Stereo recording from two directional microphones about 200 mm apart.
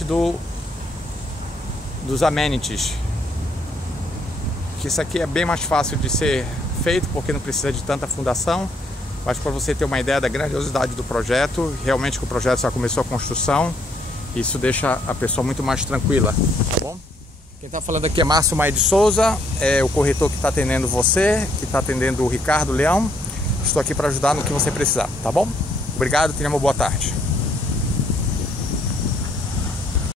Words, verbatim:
do dos amenities, que isso aqui é bem mais fácil de ser feito porque não precisa de tanta fundação, mas para você ter uma ideia da grandiosidade do projeto, realmente que o projeto já começou a construção, isso deixa a pessoa muito mais tranquila, tá bom? Quem está falando aqui é Márcio Maia de Souza, é o corretor que está atendendo você, que está atendendo o Ricardo Leão. Estou aqui para ajudar no que você precisar, tá bom? Obrigado, tenha uma boa tarde.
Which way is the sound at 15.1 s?
5° left (ahead or behind).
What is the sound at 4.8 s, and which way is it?
Speech, centre (ahead or behind).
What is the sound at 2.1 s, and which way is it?
Speech, centre (ahead or behind).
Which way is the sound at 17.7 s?
35° right (ahead or behind).